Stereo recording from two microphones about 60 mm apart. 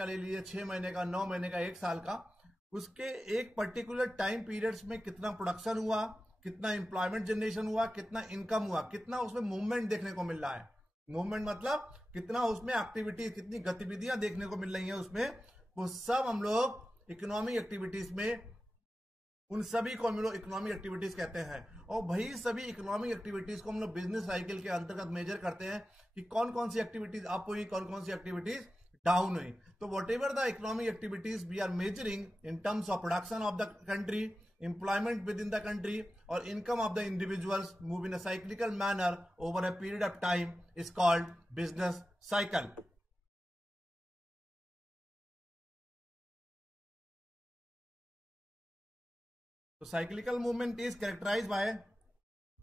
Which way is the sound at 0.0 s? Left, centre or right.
Centre.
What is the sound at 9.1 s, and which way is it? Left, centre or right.
Speech, centre.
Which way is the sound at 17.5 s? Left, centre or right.
Centre.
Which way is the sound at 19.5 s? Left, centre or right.
Centre.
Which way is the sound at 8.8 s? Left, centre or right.
Centre.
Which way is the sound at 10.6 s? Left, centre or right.
Centre.